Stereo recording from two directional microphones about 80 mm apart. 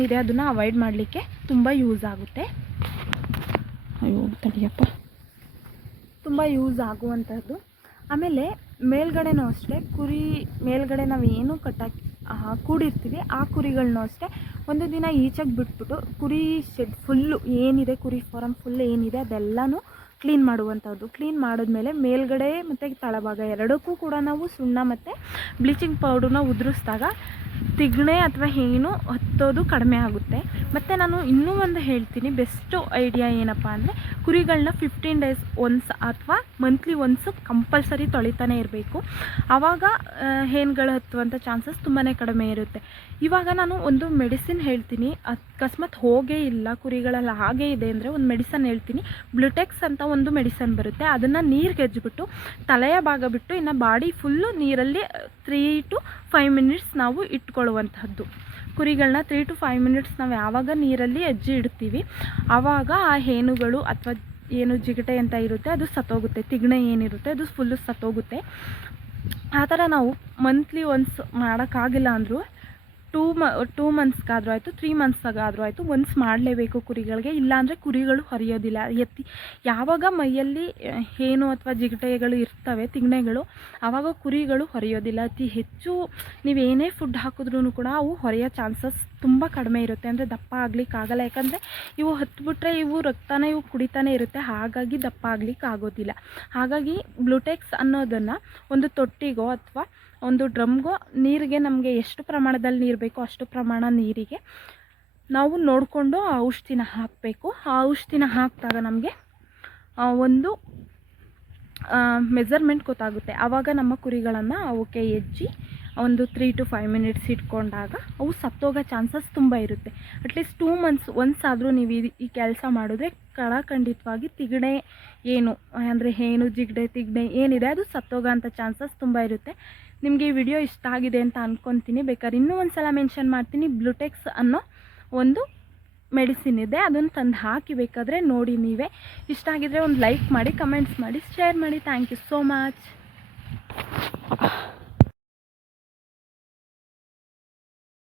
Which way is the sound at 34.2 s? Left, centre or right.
Centre.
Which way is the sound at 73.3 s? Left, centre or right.
Centre.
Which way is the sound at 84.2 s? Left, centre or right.
Centre.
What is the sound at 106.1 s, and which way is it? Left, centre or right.
Speech, centre.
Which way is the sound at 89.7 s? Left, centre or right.
Centre.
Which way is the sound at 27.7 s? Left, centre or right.
Centre.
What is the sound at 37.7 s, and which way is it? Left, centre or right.
Speech, centre.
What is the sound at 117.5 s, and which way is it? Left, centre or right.
Speech, centre.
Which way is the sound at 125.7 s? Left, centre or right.
Centre.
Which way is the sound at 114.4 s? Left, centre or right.
Centre.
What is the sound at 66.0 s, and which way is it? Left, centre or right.
Speech, right.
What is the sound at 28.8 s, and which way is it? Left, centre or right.
Speech, right.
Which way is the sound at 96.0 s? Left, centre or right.
Centre.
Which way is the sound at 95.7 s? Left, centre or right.
Centre.